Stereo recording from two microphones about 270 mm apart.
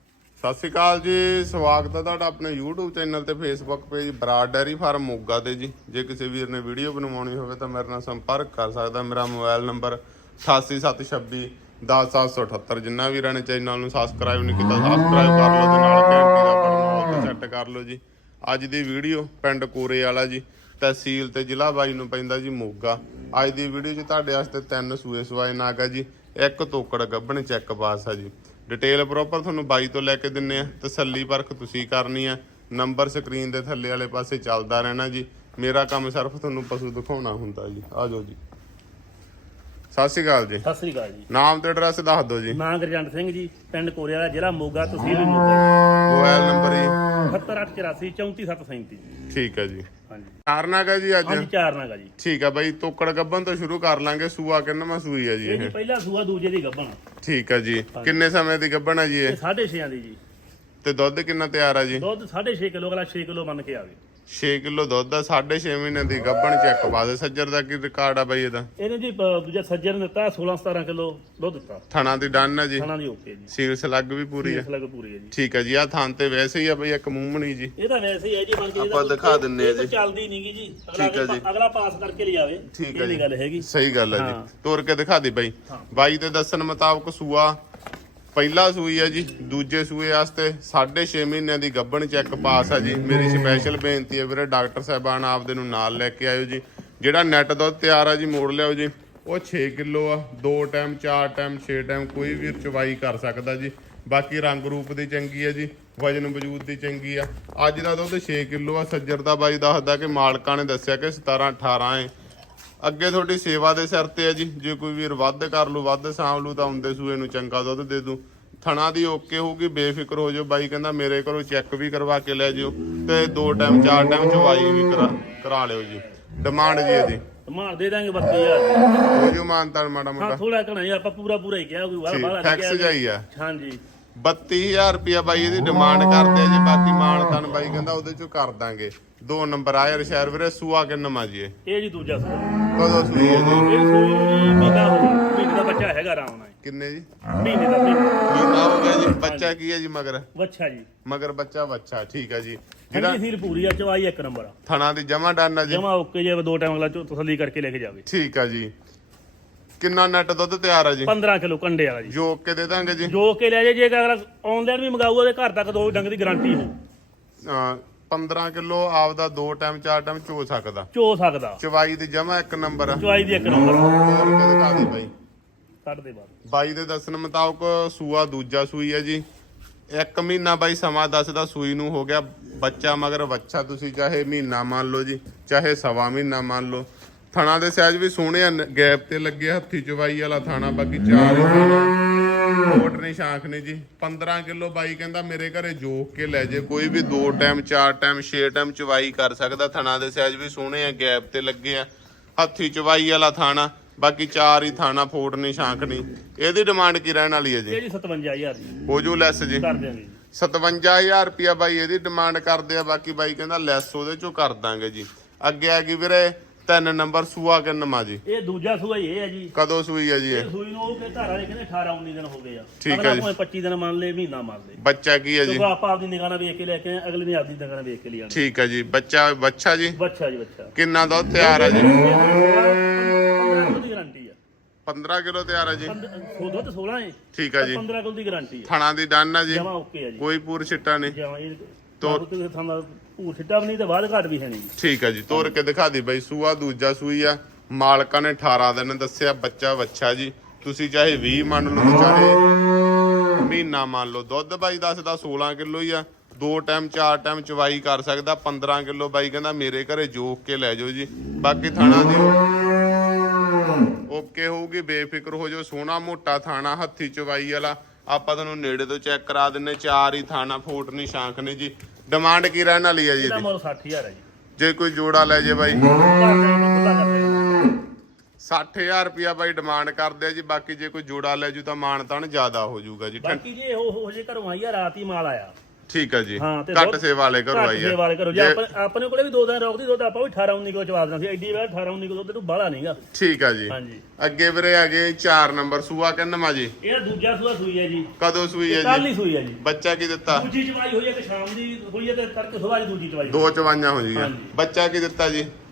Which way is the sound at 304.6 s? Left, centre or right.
Centre.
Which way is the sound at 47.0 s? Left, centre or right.
Centre.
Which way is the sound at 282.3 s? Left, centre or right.
Centre.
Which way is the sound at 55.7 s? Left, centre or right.
Right.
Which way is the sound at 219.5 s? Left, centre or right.
Centre.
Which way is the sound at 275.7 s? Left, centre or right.
Right.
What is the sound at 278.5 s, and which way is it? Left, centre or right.
A man's voice, centre.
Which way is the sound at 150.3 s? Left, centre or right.
Right.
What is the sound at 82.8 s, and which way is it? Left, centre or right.
A man's voice, centre.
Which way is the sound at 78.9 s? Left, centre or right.
Centre.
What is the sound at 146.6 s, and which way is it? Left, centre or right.
A man's voice, centre.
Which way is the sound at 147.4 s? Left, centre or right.
Centre.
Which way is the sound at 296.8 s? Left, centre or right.
Left.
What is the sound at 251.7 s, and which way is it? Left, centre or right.
Cattle, right.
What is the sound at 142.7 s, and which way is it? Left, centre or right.
A man's voice, centre.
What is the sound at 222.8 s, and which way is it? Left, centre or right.
A man's voice, centre.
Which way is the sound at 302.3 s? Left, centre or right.
Centre.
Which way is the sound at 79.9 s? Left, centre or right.
Right.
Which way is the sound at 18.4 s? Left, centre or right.
Centre.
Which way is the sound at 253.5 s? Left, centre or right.
Centre.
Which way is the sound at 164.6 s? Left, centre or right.
Centre.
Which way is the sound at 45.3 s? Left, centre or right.
Centre.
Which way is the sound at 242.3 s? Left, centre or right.
Centre.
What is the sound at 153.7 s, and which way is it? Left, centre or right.
Speech, centre.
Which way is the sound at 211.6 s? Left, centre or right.
Centre.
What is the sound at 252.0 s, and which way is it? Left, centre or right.
Speech, centre.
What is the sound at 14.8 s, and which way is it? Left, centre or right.
Cattle, centre.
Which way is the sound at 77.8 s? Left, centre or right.
Right.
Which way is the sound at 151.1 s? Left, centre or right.
Centre.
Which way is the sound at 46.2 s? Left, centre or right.
Centre.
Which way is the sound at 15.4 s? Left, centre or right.
Centre.